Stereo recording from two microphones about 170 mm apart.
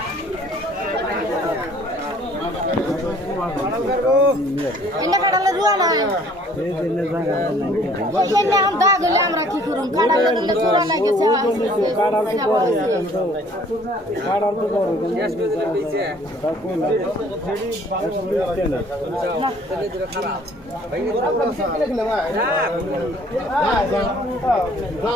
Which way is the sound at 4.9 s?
20° right (ahead or behind).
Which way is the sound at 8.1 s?
20° right (ahead or behind).